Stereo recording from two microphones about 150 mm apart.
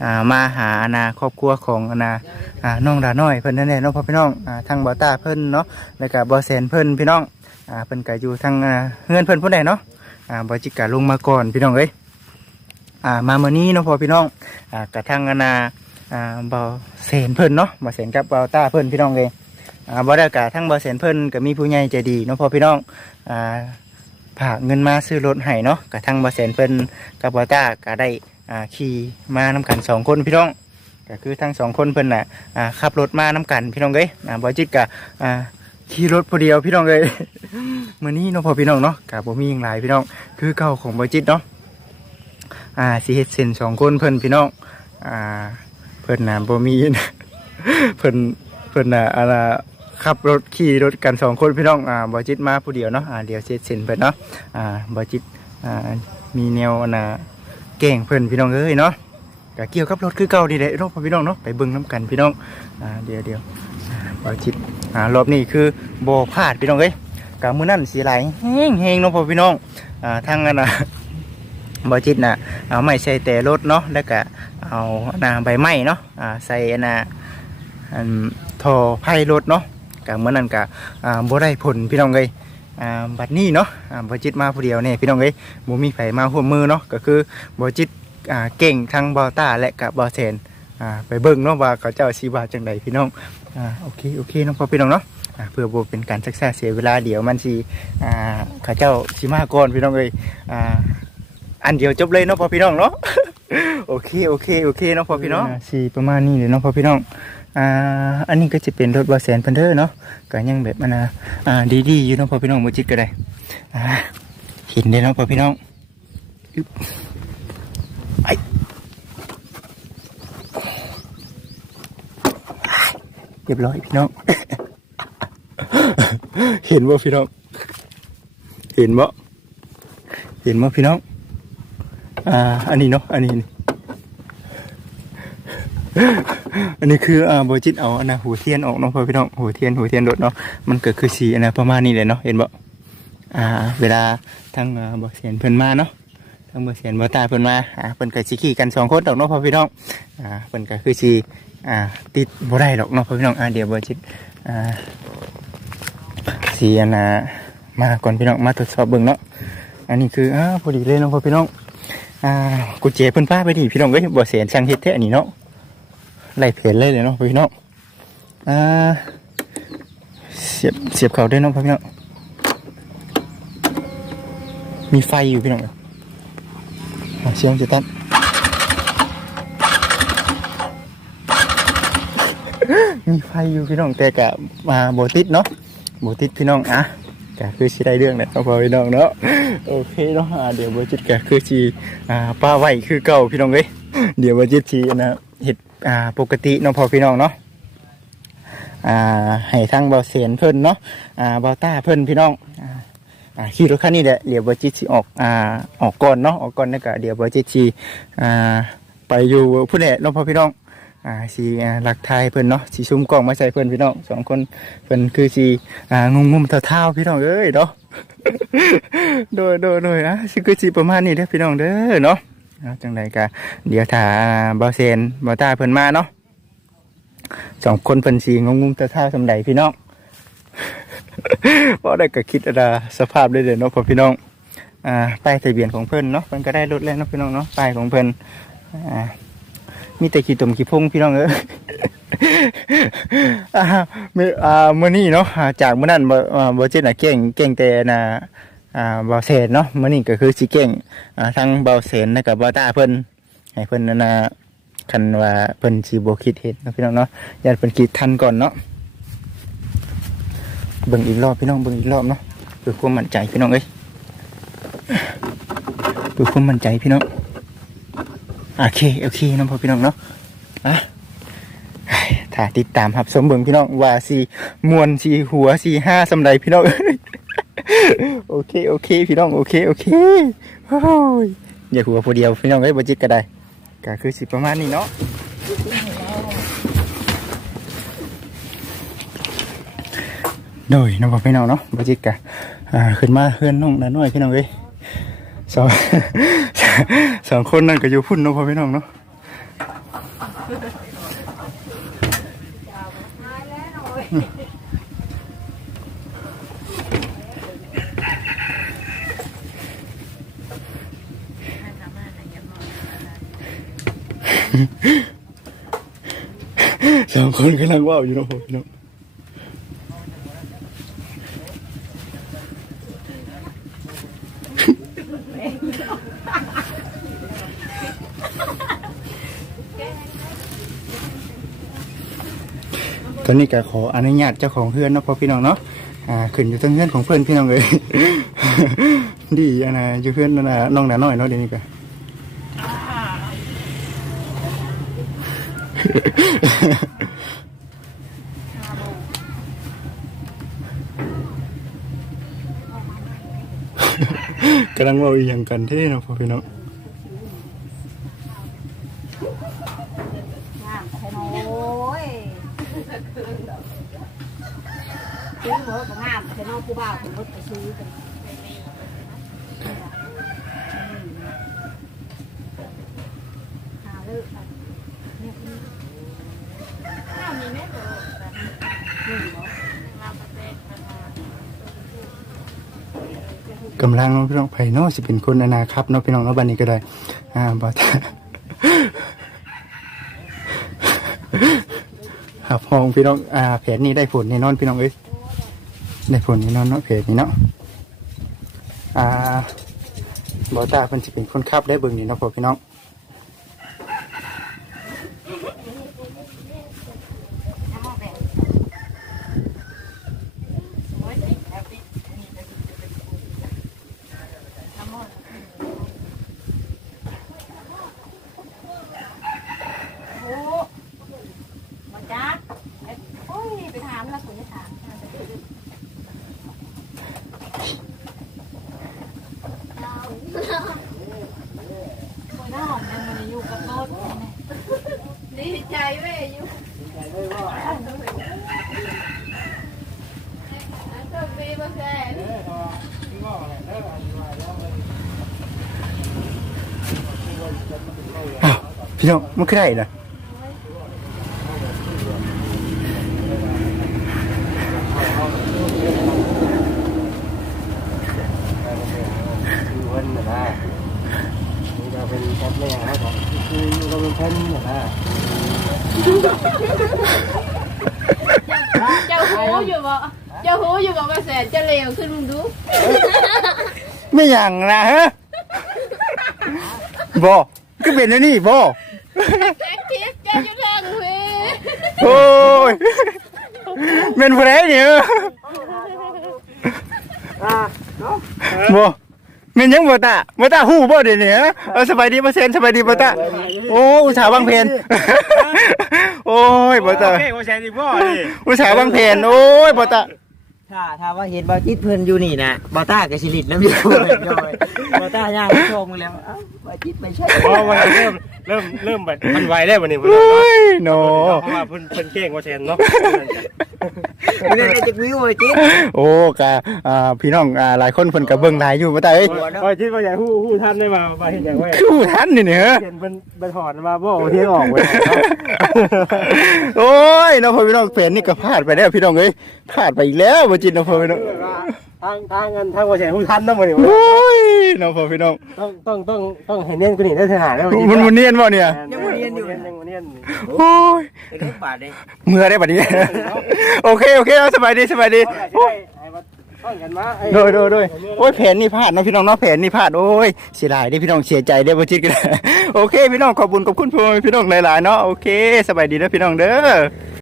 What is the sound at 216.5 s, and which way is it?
Speech, 25° right (ahead or behind).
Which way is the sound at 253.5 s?
25° right (ahead or behind).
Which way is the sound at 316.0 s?
40° right (ahead or behind).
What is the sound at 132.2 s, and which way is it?
Speech, 20° right (ahead or behind).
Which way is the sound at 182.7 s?
10° right (ahead or behind).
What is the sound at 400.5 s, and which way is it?
Speech, 35° right (ahead or behind).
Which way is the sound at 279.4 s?
5° left (ahead or behind).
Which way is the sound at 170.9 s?
Centre (ahead or behind).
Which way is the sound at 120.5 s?
35° right (ahead or behind).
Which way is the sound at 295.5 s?
30° left (ahead or behind).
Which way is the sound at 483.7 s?
25° left (ahead or behind).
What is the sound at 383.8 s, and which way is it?
Speech, 30° right (ahead or behind).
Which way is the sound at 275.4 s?
Centre (ahead or behind).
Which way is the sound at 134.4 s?
30° right (ahead or behind).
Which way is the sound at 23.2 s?
5° right (ahead or behind).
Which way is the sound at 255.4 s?
30° right (ahead or behind).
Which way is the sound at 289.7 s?
15° left (ahead or behind).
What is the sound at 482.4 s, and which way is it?
A man's voice, 15° left (ahead or behind).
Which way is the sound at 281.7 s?
60° right (ahead or behind).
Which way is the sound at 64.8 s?
5° right (ahead or behind).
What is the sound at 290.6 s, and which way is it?
Speech, centre (ahead or behind).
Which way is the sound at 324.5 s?
30° right (ahead or behind).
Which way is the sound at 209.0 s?
35° right (ahead or behind).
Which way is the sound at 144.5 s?
50° right (ahead or behind).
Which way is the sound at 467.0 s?
30° right (ahead or behind).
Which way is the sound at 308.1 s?
15° right (ahead or behind).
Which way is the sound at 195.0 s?
40° right (ahead or behind).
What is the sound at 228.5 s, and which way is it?
Speech, 30° right (ahead or behind).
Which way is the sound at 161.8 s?
15° right (ahead or behind).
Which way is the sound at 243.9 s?
Centre (ahead or behind).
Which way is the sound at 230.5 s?
10° left (ahead or behind).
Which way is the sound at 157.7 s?
20° right (ahead or behind).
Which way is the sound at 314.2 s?
35° right (ahead or behind).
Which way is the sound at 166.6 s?
30° right (ahead or behind).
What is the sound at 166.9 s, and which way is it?
Speech, 45° right (ahead or behind).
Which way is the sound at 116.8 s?
10° right (ahead or behind).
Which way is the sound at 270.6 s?
45° left (ahead or behind).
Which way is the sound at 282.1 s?
45° right (ahead or behind).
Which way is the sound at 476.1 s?
90° right.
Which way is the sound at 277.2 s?
Centre (ahead or behind).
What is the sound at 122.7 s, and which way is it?
Filing, 20° right (ahead or behind).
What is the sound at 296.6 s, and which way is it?
Speech, 5° left (ahead or behind).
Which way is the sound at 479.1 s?
45° right (ahead or behind).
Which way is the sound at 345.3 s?
30° right (ahead or behind).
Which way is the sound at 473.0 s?
35° left (ahead or behind).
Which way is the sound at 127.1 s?
45° right (ahead or behind).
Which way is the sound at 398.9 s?
30° right (ahead or behind).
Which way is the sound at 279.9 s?
25° right (ahead or behind).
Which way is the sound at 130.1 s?
15° right (ahead or behind).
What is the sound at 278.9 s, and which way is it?
Speech, 30° left (ahead or behind).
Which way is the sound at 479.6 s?
60° left (ahead or behind).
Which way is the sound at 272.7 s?
10° right (ahead or behind).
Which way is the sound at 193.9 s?
25° right (ahead or behind).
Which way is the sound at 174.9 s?
35° right (ahead or behind).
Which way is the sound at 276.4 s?
15° left (ahead or behind).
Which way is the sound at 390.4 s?
30° right (ahead or behind).